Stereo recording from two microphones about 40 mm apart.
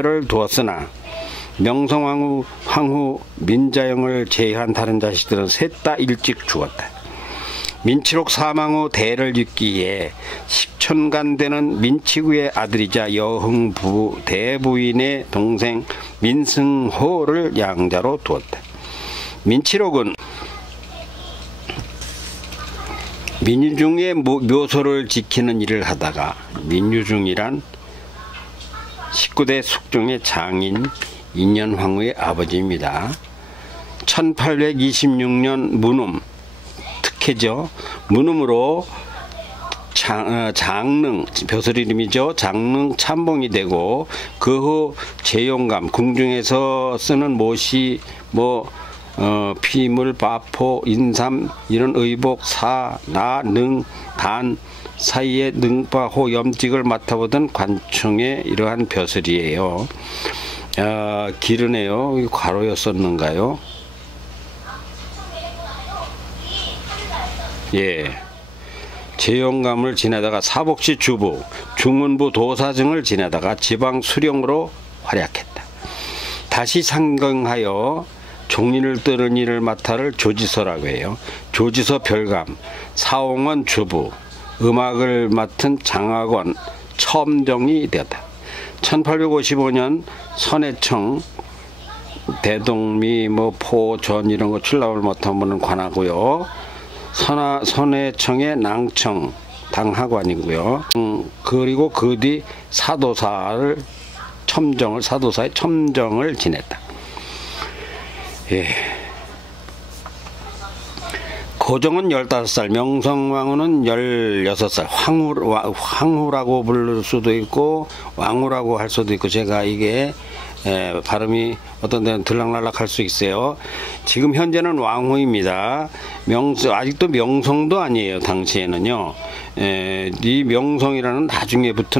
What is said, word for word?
를 두었으나 명성황후 황후 민자영을 제외한 다른 자식들은 셋 다 일찍 죽었다. 민치록 사망 후 대를 잇기에 십천간 되는 민치구의 아들이자 여흥부 대부인의 동생 민승호를 양자로 두었다. 민치록은 민유중의 묘소를 지키는 일을 하다가 민유중이란 십구 대 숙종의 장인 인현황후의 아버지입니다. 천팔백이십육 년 문음, 특혜죠. 문음으로 장, 장릉, 벼슬 이름이죠. 장릉 참봉이 되고 그 후 재용감, 궁중에서 쓰는 모시, 뭐 어, 피물, 바포, 인삼 이런 의복, 사, 나, 능, 단 사이에 능바, 호, 염직을 맡아보던 관청의 이러한 벼슬이에요. 어, 기르네요. 괄호였었는가요? 예. 재용감을 지내다가 사복시 주부, 중문부 도사증을 지내다가 지방 수령으로 활약했다. 다시 상경하여 종린을 뜨는 일을 맡아를 조지서라고 해요. 조지서 별감, 사홍원 주부, 음악을 맡은 장학원 첨정이 되었다. 천팔백오십오 년 선해청 대동미 뭐 포전 이런 거 출납을 못한 분은 관하고요. 선하, 선해청의 낭청 당하관이고요. 음, 그리고 그 뒤 사도사를 첨정을 사도사의 첨정을 지냈다. 예. 고종은 열다섯 살, 명성황후는 열여섯 살. 황후, 황후라고 부를 수도 있고 왕후라고 할 수도 있고 제가 이게 에, 발음이 어떤 데는 들락날락 할 수 있어요. 지금 현재는 왕후입니다. 명성, 아직도 명성도 아니에요. 당시에는요. 에, 이 명성이라는 나중에 붙은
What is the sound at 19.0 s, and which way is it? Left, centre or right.
Speech, centre.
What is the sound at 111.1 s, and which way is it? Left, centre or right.
Speech, centre.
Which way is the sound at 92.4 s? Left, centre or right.
Centre.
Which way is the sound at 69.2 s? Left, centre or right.
Centre.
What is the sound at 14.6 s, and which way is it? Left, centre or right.
Speech, left.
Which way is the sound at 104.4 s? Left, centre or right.
Centre.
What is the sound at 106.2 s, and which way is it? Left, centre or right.
Speech, centre.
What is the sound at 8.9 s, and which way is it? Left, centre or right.
Speech, left.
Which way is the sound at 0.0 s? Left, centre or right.
Left.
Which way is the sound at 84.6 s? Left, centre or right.
Left.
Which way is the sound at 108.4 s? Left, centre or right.
Left.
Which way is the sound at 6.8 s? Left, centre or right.
Left.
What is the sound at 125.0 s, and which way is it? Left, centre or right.
Speech, centre.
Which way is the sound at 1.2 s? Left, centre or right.
Centre.